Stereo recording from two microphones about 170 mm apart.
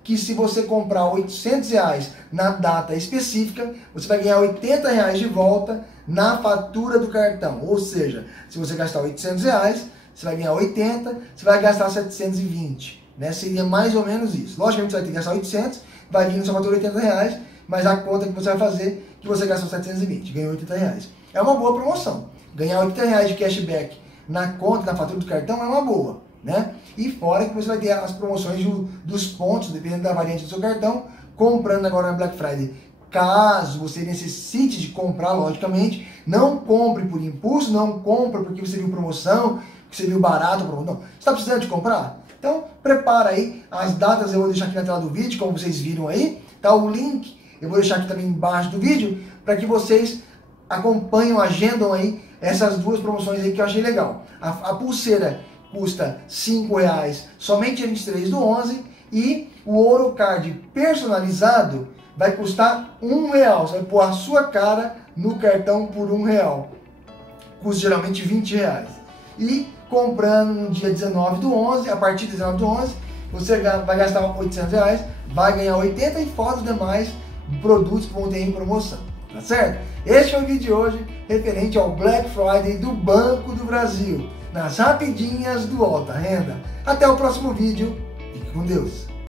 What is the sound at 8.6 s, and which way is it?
Speech, centre (ahead or behind).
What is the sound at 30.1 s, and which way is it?
Speech, 5° right (ahead or behind).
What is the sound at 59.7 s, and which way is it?
Speech, 5° right (ahead or behind).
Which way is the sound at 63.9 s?
Centre (ahead or behind).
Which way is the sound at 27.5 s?
Centre (ahead or behind).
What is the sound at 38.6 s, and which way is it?
Speech, 5° right (ahead or behind).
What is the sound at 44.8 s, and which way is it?
Speech, centre (ahead or behind).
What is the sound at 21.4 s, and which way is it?
Speech, centre (ahead or behind).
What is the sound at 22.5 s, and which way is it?
Speech, centre (ahead or behind).